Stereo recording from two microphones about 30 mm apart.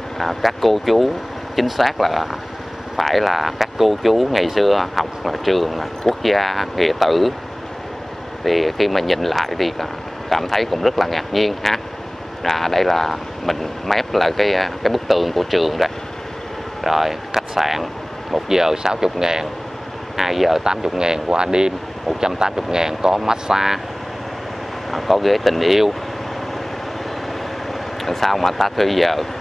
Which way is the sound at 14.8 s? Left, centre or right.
Centre.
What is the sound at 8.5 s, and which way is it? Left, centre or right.
Speech, centre.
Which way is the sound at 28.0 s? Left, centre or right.
Centre.